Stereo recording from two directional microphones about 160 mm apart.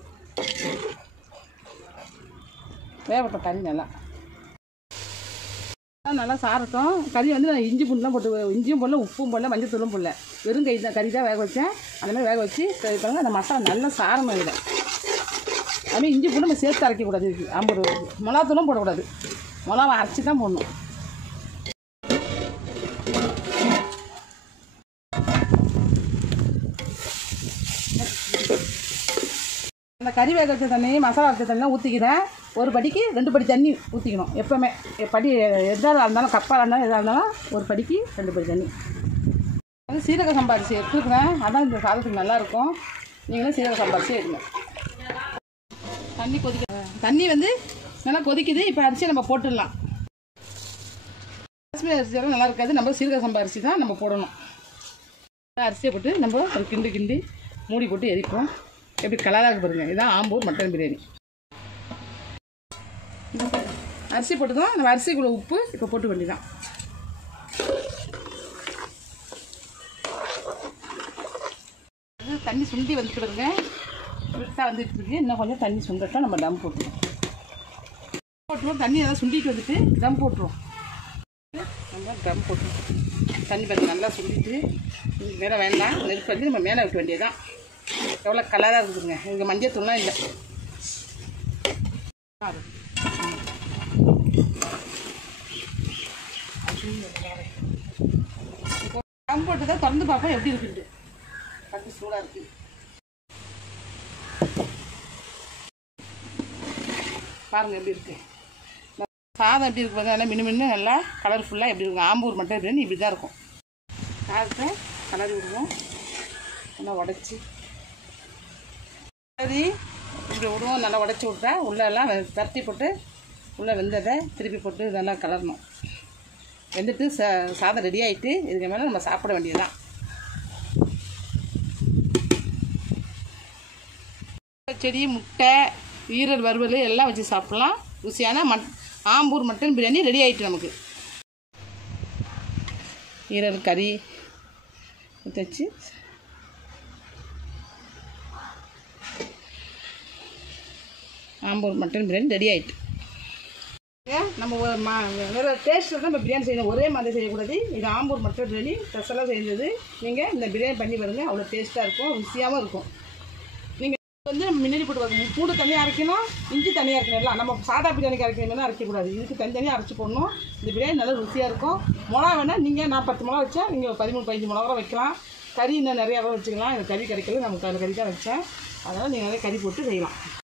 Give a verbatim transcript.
வேகட்டும் கறி நல்லா நல்லா சாரட்டும். கறி வந்து நான் இஞ்சி பூண்டுலாம் போட்டு இஞ்சியும் போடல, உப்பும் போடல, மஞ்சள் தூளும் போடல, வெறும் கறி தான் கறி தான் வேக வச்சேன். அந்த மாதிரி வேக வச்சு பாருங்க. அந்த மசாலா நல்லா சாரணும். இதில் அதுமாதிரி இஞ்சி பூண்டு நம்ம சேர்த்து அரைக்கக்கூடாது. இருக்குது ஐம்பது மிளகாத்தூளும் போடக்கூடாது, மிளகாவை அரைச்சி தான் போடணும். அந்த கறி வேக வச்ச தண்ணி மசாலா வச்ச தண்ணிலாம் ஊற்றிக்கிறேன். ஒரு படிக்கு ரெண்டு படி தண்ணி ஊற்றிக்கணும் எப்போவுமே. படி எதாவது இருந்தாலும் கப்பாக இருந்தாலும் எதாக இருந்தாலும் ஒரு படிக்கு ரெண்டு படி தண்ணி. வந்து சீரக சம்பா அரிசி எடுத்துக்கிறேன். அதான் இந்த சாதத்துக்கு நல்லாயிருக்கும். நீங்களும் சீரக சம்பா அரிசி எடுக்கணும். தண்ணி கொதிக்க தண்ணி வந்து நல்லா கொதிக்குது. இப்போ அரிசியை நம்ம போட்டுடலாம். காஷ்மீர் அரிசியெல்லாம் நல்லா இருக்காது. நம்ம சீரக சம்பா அரிசி தான் நம்ம போடணும். அரிசியை போட்டு நம்ம ஒரு கிண்டு கிண்டி மூடி போட்டு எரிப்போம். எப்படி கலராக பாருங்க. இதுதான் ஆம்பூர் மட்டன் பிரியாணி. அரிசி போட்டு தான் நம்ம அரிசிக்குள்ள உப்பு இப்போ போட்டு வேண்டியதான். தண்ணி சுண்டி வந்துட்டு வருங்க. விட்டா வந்துட்டு இருக்கு. இன்னும் கொஞ்சம் தண்ணி சுண்டட்டும். நம்ம டம் போட்டுருவோம். போட்டுருவோம். தண்ணி எல்லாம் சுண்டிட்டு வந்துட்டு டம் போட்டுருவோம். நம்ம டம் போட்டுருவோம். தண்ணி பார்த்து நல்லா சுண்டிட்டு மேலே வேண்டாம். நெருப்பு வந்து நம்ம மேலே வைக்க வேண்டியதுதான். எவ்வளோ கலராக இருக்குதுங்க. இங்கே மஞ்சள் தூள்லாம் இல்லை. டம் போட்டு தான் திறந்து பார்ப்போம் எப்படி இருக்குது. கட்டு சூடாக இருக்குது. பாருங்கள் எப்படி இருக்குது. சாதம் எப்படி இருக்கு பாருங்க. நல்லா மின்னு மின்னு நல்லா கலர்ஃபுல்லாக எப்படி இருக்கும். ஆம்பூர் மட்டன் பிரியாணி இப்படி தான் இருக்கும். சாதத்தை கலரி விடுவோம். நல்லா உடச்சி சரி இப்படி விடுவோம். நல்லா உடச்சி விட்டா உள்ளெல்லாம் தட்டி போட்டு உள்ளே வெந்ததை திருப்பி போட்டு நல்லா கலரணும். வெந்துட்டு சா சாதம் ரெடி ஆகிட்டு இதுக்கு மேலே நம்ம சாப்பிட வேண்டியதுதான். செடி முட்டை ஈரல் வறுவல் எல்லாம் வச்சு சாப்பிட்லாம். ருசியான மட் ஆம்பூர் மட்டன் பிரியாணி ரெடி ஆகிட்டு நமக்கு. ஈரல் கறி வச்சு ஆம்பூர் மட்டன் பிரியாணி ரெடி ஆகிட்டு. நம்ம மா வேறு டேஸ்ட்டில் தான் நம்ம பிரியாணி செய்யணும். ஒரே மாதிரி செய்யக்கூடாது. இது ஆம்பூர் மட்டன் பிரியாணி ஸ்பெஷலாக செஞ்சது. நீங்கள் இந்த பிரியாணி பண்ணி பாருங்கள். அவ்வளோ டேஸ்ட்டாக இருக்கும், ருசியாகவும் இருக்கும். நீங்கள் வந்து முன்னாடி போட்டு பாருங்க. பூண்டு தனியாக அரைக்கணும், இஞ்சி தனியாக அரைக்கணும். எல்லாம் நம்ம சாதா பிரியாணிக்கு அரைக்கணும்னா அரைக்கக்கூடாது. இதுக்கு தனித்தனியாக அரைச்சி போடணும். இந்த பிரியாணி நல்லா ருசியாக இருக்கும். மிளகா வேணால் நீங்கள் நான் பத்து மிளகா வச்சா நீங்கள் பதிமூணு பதினஞ்சு மிளகா வைக்கலாம். கறி இன்னும் நிறையாவே வச்சுக்கலாம். இது கறி கிடைக்கல. நமக்கு அந்த கறி தான் வச்சேன். அதனால் நீங்கள் நிறைய கறி போட்டு செய்யலாம்.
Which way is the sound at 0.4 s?
50° right (ahead or behind).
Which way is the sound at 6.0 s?
25° left (ahead or behind).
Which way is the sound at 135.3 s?
60° right (ahead or behind).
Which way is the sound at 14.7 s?
35° right (ahead or behind).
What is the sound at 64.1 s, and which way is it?
A woman's voice, 65° left (ahead or behind).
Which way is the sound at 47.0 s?
55° left (ahead or behind).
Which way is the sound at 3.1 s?
30° left (ahead or behind).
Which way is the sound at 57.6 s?
55° left (ahead or behind).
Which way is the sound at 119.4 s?
75° right (ahead or behind).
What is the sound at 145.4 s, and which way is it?
Speech, 80° right.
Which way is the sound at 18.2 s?
35° left (ahead or behind).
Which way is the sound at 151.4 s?
65° right (ahead or behind).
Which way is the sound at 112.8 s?
55° right (ahead or behind).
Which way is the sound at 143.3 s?
65° right (ahead or behind).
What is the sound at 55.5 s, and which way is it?
Speech, 50° left (ahead or behind).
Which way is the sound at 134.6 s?
65° right (ahead or behind).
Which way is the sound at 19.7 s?
40° left (ahead or behind).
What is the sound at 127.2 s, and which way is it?
A woman's voice, 80° right.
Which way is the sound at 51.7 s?
55° left (ahead or behind).